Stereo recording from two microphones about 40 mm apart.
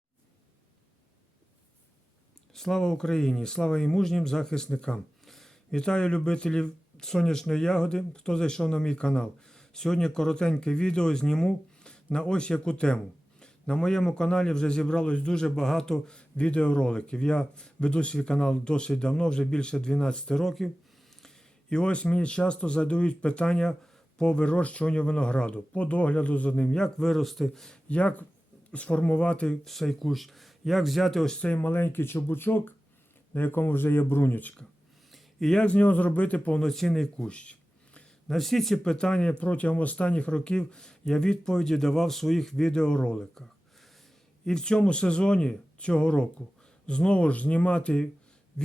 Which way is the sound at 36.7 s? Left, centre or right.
Centre.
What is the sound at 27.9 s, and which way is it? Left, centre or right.
Speech, left.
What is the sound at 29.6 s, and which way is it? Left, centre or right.
Speech, centre.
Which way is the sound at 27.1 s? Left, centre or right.
Centre.